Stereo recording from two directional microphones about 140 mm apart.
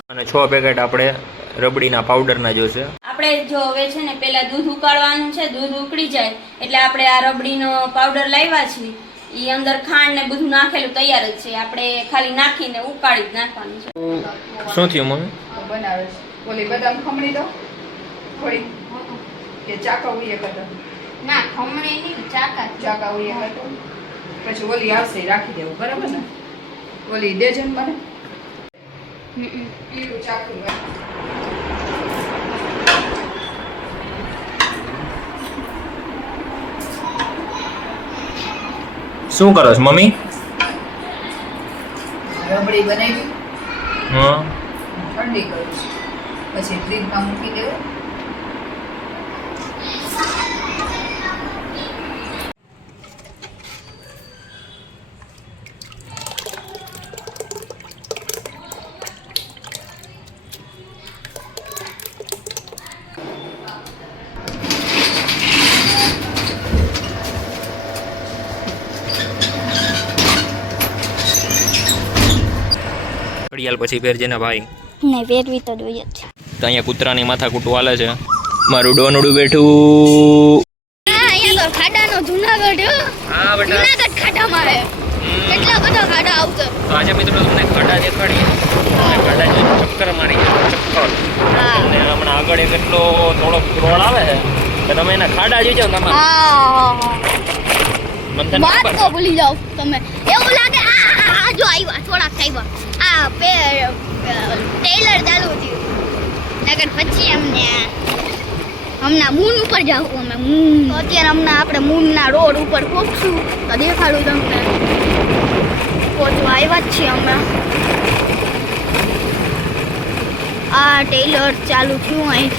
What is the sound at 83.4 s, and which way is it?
Speech, 15° right (ahead or behind).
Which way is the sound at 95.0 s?
15° right (ahead or behind).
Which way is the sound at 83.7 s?
Centre (ahead or behind).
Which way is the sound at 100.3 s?
5° left (ahead or behind).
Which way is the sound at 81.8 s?
Centre (ahead or behind).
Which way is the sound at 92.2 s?
20° right (ahead or behind).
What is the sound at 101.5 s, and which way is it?
Speech, 5° right (ahead or behind).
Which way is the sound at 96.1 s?
Centre (ahead or behind).